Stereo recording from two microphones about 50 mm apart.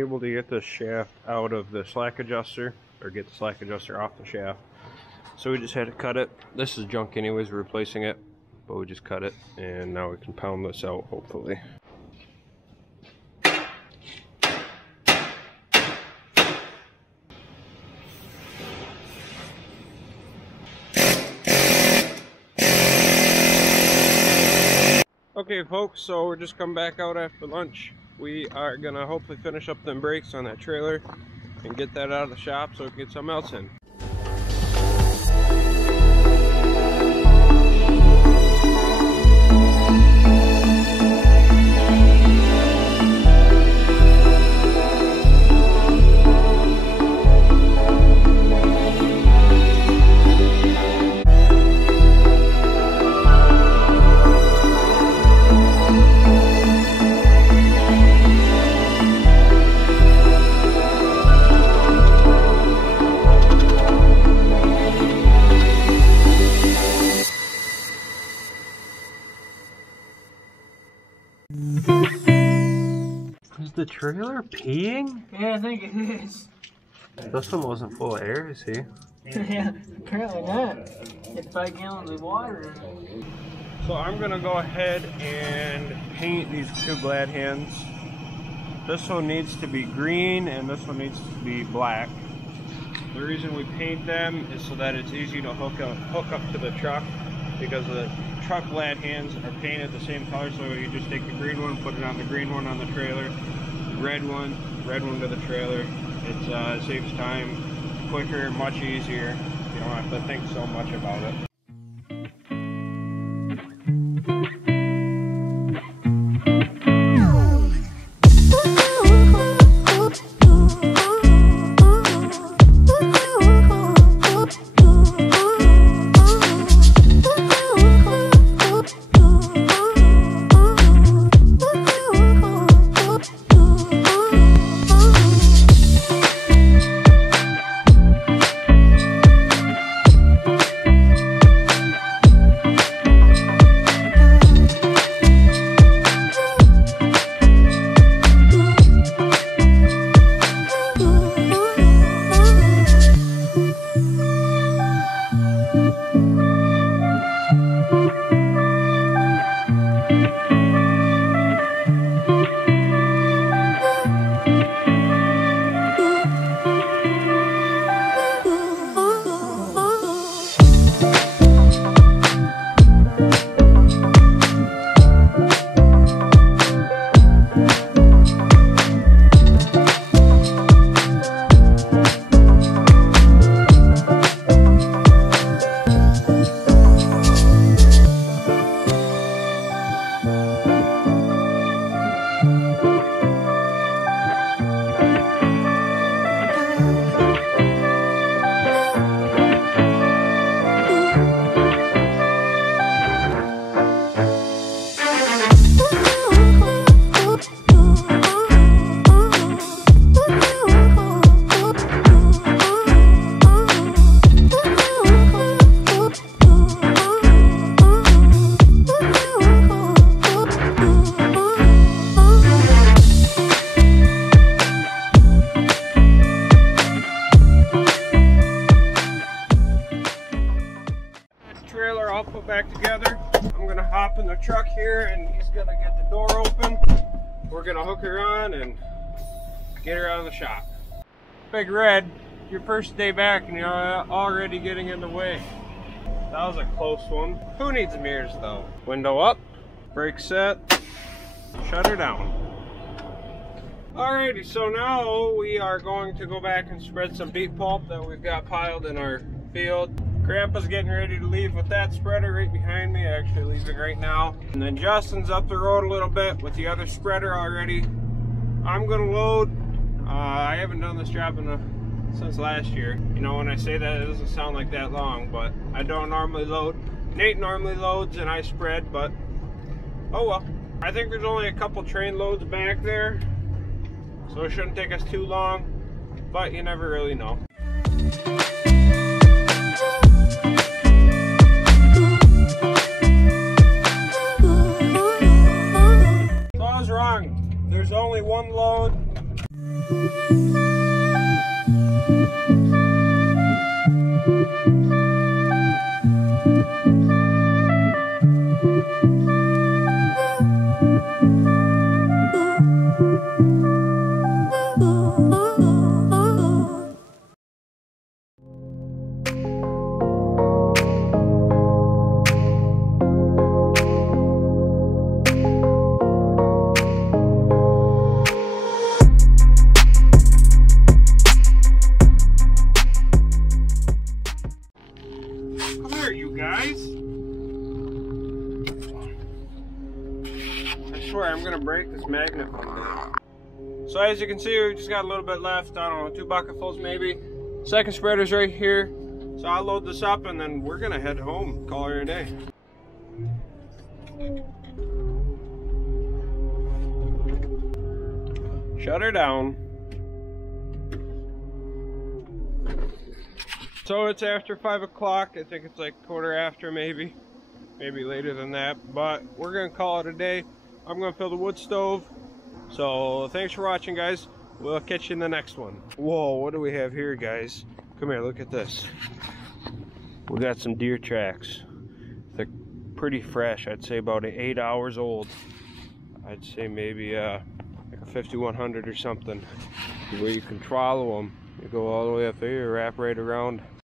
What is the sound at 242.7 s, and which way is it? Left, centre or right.
Speech, centre.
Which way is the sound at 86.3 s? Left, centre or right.
Right.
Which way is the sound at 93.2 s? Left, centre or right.
Centre.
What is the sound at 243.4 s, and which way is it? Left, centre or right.
Speech, centre.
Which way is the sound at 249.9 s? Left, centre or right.
Centre.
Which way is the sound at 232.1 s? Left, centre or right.
Centre.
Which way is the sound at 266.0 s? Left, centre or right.
Centre.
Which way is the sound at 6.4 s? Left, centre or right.
Left.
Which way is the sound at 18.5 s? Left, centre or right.
Centre.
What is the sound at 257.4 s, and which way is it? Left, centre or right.
Speech, centre.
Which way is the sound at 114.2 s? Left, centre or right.
Centre.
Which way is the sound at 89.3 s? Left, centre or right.
Right.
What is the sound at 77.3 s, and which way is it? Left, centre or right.
Speech, centre.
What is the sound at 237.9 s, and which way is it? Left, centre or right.
Speech, centre.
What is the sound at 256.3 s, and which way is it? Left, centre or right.
Speech, left.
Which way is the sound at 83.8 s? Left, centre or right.
Centre.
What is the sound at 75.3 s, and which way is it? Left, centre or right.
A man's voice, left.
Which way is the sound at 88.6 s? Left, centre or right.
Right.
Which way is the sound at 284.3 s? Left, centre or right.
Centre.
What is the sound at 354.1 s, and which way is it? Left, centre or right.
Speech, right.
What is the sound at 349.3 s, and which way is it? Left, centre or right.
Speech, centre.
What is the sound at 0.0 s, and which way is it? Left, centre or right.
Speech, right.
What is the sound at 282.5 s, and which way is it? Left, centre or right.
Speech, centre.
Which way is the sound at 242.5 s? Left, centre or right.
Right.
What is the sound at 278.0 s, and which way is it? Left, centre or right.
Speech, centre.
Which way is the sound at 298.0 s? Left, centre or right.
Right.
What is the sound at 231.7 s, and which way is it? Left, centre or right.
Speech, centre.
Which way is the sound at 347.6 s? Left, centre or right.
Left.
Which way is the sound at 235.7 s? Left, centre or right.
Right.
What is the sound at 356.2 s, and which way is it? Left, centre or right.
Music, left.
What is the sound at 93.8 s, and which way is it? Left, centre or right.
Speech, left.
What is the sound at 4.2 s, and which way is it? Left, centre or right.
Speech, right.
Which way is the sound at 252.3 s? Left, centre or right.
Left.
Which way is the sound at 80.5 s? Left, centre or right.
Left.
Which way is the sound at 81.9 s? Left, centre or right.
Left.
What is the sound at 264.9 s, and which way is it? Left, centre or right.
Speech, centre.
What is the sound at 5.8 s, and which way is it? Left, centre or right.
Speech, centre.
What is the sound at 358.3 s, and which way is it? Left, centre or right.
Music, centre.